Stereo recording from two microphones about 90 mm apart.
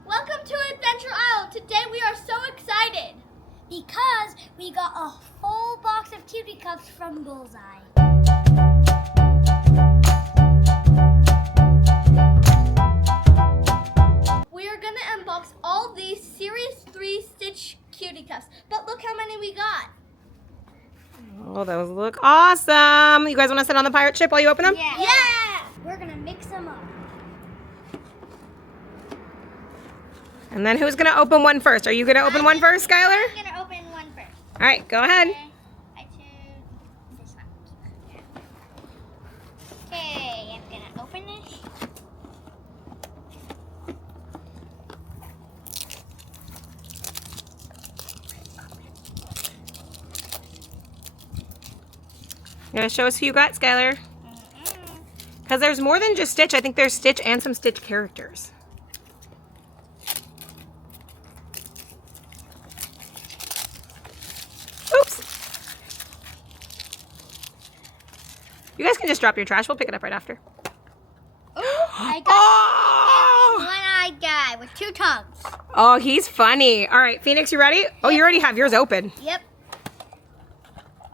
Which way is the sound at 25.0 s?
10° right (ahead or behind).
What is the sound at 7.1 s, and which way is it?
Music, centre (ahead or behind).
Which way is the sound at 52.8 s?
10° left (ahead or behind).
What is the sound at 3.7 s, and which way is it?
A child's voice, centre (ahead or behind).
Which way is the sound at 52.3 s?
5° right (ahead or behind).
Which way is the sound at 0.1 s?
10° right (ahead or behind).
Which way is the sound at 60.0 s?
25° left (ahead or behind).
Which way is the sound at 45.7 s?
5° right (ahead or behind).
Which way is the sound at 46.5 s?
5° right (ahead or behind).